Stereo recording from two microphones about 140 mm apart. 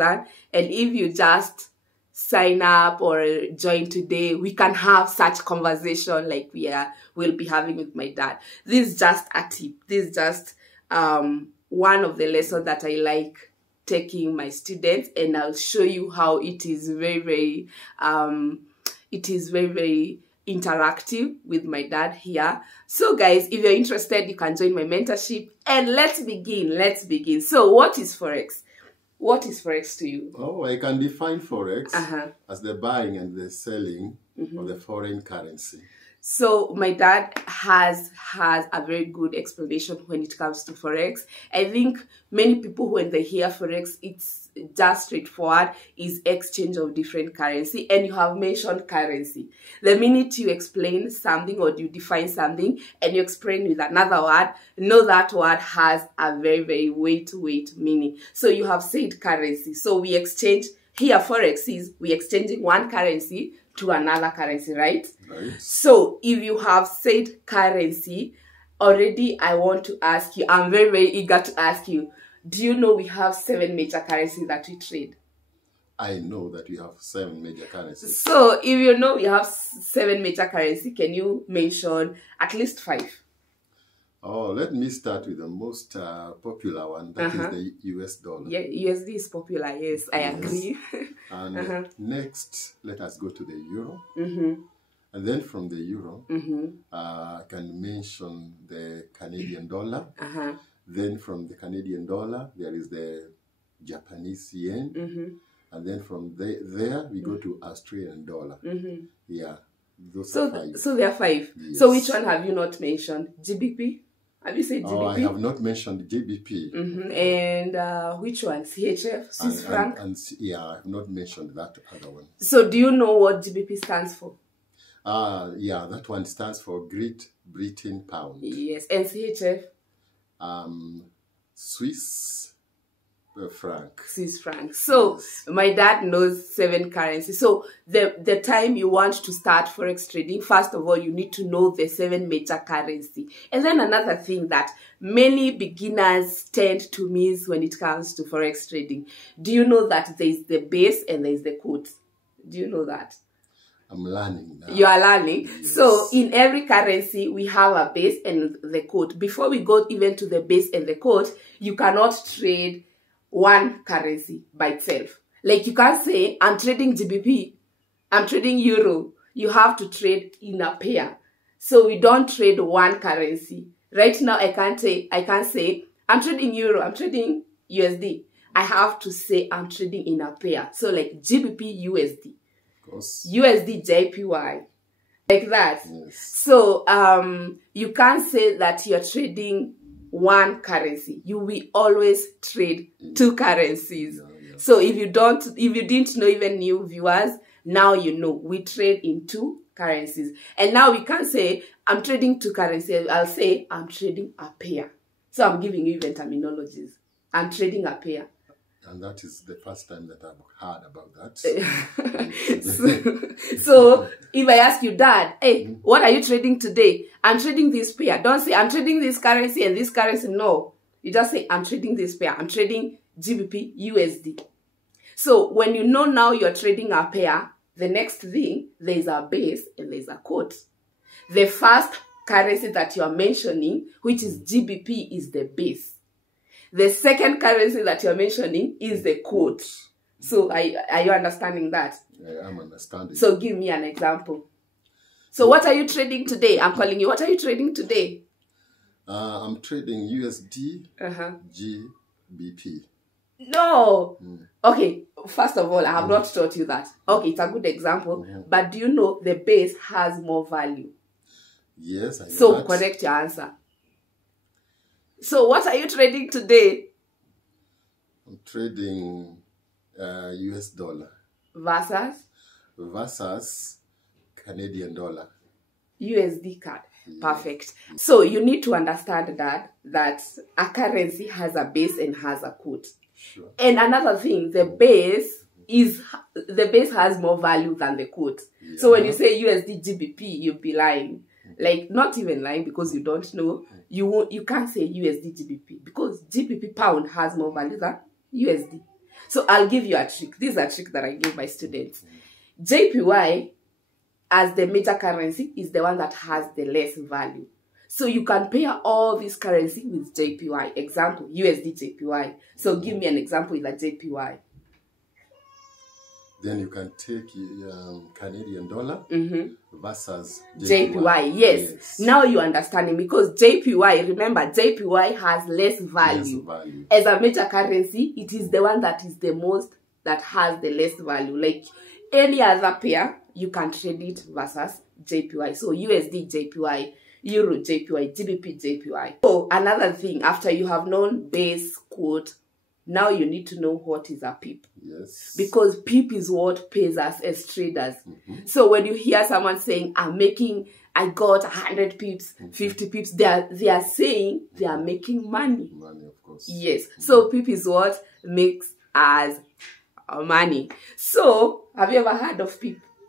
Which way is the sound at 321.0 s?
15° left (ahead or behind).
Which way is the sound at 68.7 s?
10° left (ahead or behind).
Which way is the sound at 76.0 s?
35° right (ahead or behind).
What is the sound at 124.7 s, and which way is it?
Speech, 35° right (ahead or behind).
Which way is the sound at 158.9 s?
10° left (ahead or behind).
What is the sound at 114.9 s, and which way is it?
Speech, 40° right (ahead or behind).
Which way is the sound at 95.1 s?
40° right (ahead or behind).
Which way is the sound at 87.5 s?
35° right (ahead or behind).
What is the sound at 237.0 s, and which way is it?
A woman's voice, 15° left (ahead or behind).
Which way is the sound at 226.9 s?
15° left (ahead or behind).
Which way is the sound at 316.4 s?
35° right (ahead or behind).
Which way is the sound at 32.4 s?
35° right (ahead or behind).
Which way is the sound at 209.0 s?
35° right (ahead or behind).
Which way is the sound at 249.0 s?
40° right (ahead or behind).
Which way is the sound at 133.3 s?
35° right (ahead or behind).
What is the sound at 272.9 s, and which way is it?
Speech, 35° right (ahead or behind).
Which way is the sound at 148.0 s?
15° right (ahead or behind).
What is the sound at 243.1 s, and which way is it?
A woman's voice, 10° left (ahead or behind).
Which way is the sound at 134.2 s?
15° left (ahead or behind).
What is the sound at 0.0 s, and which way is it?
Speech, 10° left (ahead or behind).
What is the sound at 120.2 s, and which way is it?
Speech, 40° right (ahead or behind).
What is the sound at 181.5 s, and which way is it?
Speech, 10° left (ahead or behind).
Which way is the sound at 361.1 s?
15° left (ahead or behind).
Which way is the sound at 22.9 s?
10° left (ahead or behind).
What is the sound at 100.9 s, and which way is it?
Speech, 35° right (ahead or behind).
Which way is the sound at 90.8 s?
15° left (ahead or behind).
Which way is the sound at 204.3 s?
10° left (ahead or behind).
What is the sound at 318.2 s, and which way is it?
Speech, 35° right (ahead or behind).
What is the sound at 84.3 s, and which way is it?
Speech, 35° right (ahead or behind).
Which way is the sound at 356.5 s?
10° left (ahead or behind).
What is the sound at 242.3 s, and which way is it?
Speech, 40° right (ahead or behind).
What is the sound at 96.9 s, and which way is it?
Speech, 35° right (ahead or behind).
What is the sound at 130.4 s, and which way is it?
Speech, 35° right (ahead or behind).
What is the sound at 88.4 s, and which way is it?
Speech, 15° left (ahead or behind).